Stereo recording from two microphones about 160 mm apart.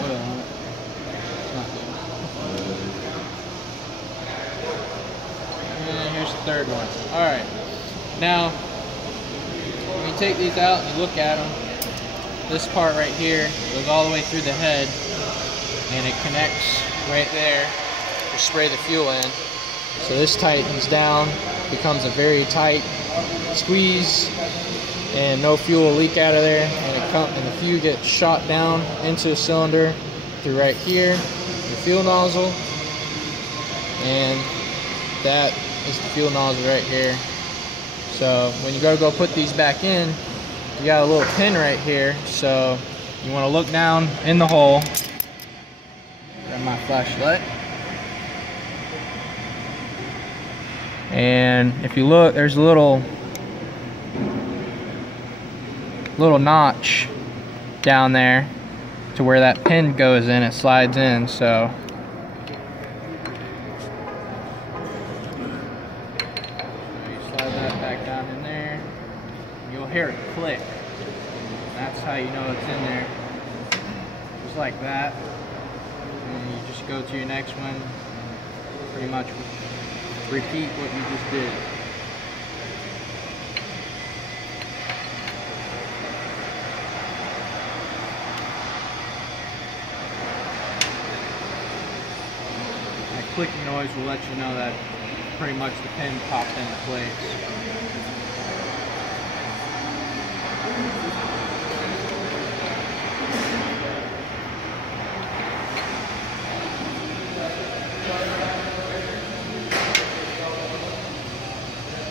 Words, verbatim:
And here's the third one. All right. Now, when you take these out and you look at them, this part right here goes all the way through the head, and it connects right there to spray the fuel in. So this tightens down, becomes a very tight squeeze, and no fuel will leak out of there, and it come, and the fuel gets shot down into the cylinder through right here, the fuel nozzle, and that is the fuel nozzle right here. So when you go to go put these back in, you got a little pin right here, so you want to look down in the hole. Grab my flashlight. And if you look, there's a little little notch down there to where that pin goes in, it slides in. So you slide that back down in there, you'll hear it click. That's how you know it's in there, just like that. And you just go to your next one, pretty much repeat what you just did. That clicking noise will let you know that pretty much the pin popped into place.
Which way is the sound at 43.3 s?
Centre (ahead or behind).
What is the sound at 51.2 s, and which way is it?
Speech, 5° left (ahead or behind).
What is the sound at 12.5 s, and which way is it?
Speech, 5° left (ahead or behind).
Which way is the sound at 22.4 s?
25° left (ahead or behind).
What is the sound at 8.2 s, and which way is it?
Speech, centre (ahead or behind).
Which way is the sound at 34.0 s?
25° left (ahead or behind).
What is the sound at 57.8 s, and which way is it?
Speech, centre (ahead or behind).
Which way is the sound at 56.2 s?
Centre (ahead or behind).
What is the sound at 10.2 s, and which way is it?
Speech, 5° left (ahead or behind).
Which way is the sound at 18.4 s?
20° left (ahead or behind).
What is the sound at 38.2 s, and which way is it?
Speech, 25° left (ahead or behind).